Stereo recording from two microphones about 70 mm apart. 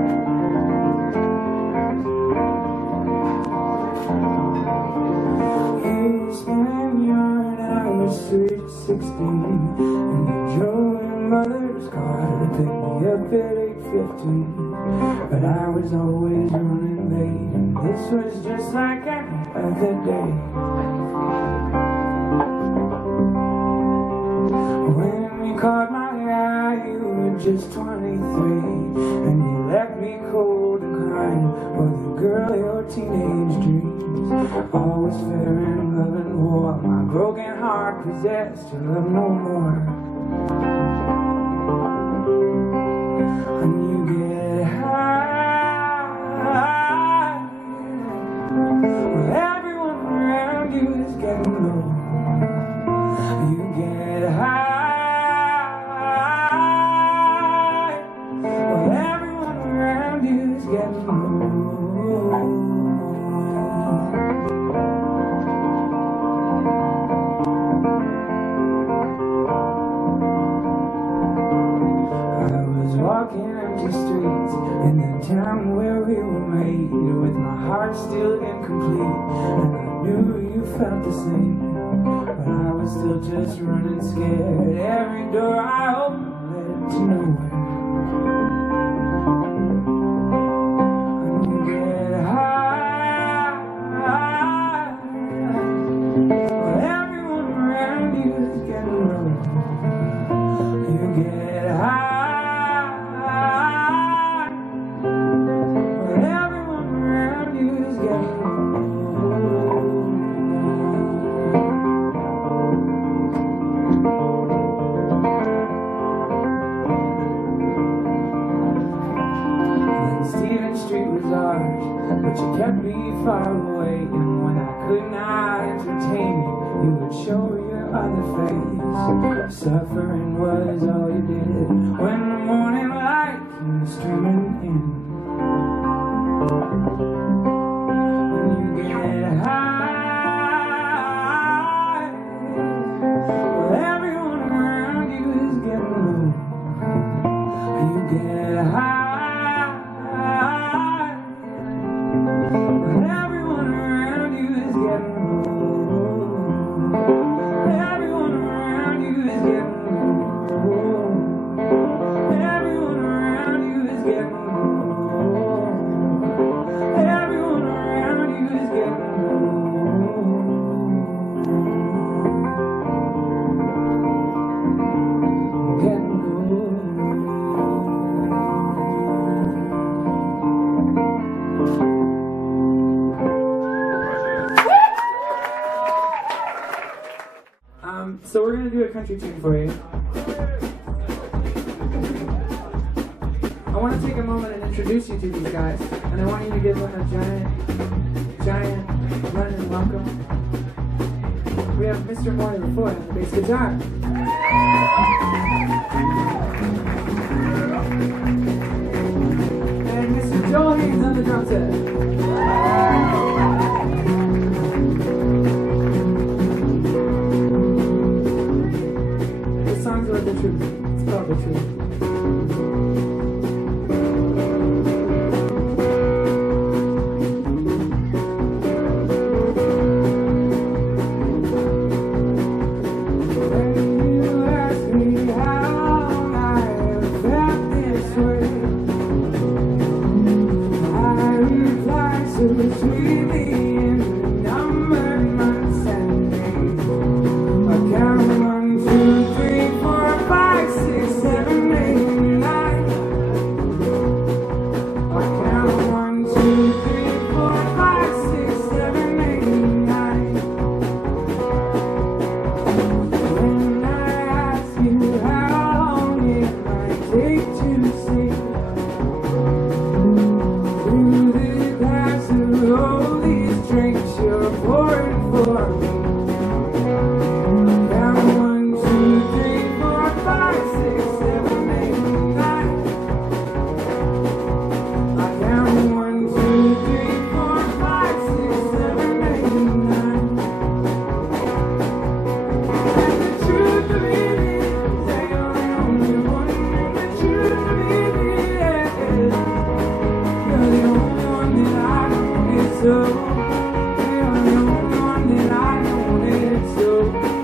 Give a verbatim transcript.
sixteen, and Joe and Mother's car picked me up at eight fifteen. But I was always running late, and this was just like any other day. When you caught my eye, you were just twenty-three, and you left me cold and crying for the girl your teenage dreams. Always fair in love and war, my broken heart possessed your love no more. When you get high, well, everyone around you is getting low. You get high, well, everyone around you is getting low. Walking empty streets in the town where we were made, with my heart still incomplete, and I knew you felt the same. But I was still just running scared. Every door I opened led to nowhere. When you get high, well, everyone around you is getting low. You get high, but you kept me far away, and when I could not entertain you, you would show your other face. Suffering was all you did when the morning light came streaming in. When you get high, well, everyone around you is getting low. You get high, everyone around you is getting Everyone around you is getting old. Everyone around you is getting old. Everyone around you is getting old. Getting Um, so we're gonna do a country tune for you. I want to take a moment and introduce you to these guys, and I want you to give them a giant, giant London welcome. We have Mister Morley LaFoy on the bass guitar. And Mister Joel Haynes on the drum set. Songs about the truth. It's called The Truth. So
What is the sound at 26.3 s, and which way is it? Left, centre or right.
Mantra, centre.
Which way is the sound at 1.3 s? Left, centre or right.
Centre.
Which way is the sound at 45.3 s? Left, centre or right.
Centre.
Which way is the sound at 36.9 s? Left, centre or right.
Left.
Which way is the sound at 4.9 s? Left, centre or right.
Left.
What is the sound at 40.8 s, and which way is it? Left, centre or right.
Music, centre.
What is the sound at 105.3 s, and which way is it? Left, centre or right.
Music, centre.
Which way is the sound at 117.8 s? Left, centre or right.
Centre.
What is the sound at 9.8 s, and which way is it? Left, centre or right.
Music, left.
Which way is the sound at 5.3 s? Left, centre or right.
Left.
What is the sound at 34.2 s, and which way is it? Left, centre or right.
Music, left.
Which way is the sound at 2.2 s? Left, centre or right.
Centre.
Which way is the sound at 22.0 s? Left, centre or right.
Left.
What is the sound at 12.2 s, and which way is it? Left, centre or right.
Music, centre.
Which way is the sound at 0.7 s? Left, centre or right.
Centre.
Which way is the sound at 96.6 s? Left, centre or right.
Left.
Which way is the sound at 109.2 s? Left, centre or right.
Centre.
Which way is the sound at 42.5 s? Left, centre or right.
Centre.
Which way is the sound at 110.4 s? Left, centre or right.
Left.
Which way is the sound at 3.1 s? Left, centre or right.
Left.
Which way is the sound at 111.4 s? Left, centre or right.
Centre.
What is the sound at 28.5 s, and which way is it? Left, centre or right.
Music, left.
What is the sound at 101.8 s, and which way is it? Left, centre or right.
Music, left.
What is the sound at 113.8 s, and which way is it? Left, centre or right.
Guitar, left.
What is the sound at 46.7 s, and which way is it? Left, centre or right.
Music, left.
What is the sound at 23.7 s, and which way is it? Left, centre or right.
Music, centre.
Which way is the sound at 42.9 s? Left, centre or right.
Centre.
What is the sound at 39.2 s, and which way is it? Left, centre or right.
Music, centre.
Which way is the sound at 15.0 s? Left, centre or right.
Left.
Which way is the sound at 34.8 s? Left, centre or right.
Centre.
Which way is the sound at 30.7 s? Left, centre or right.
Left.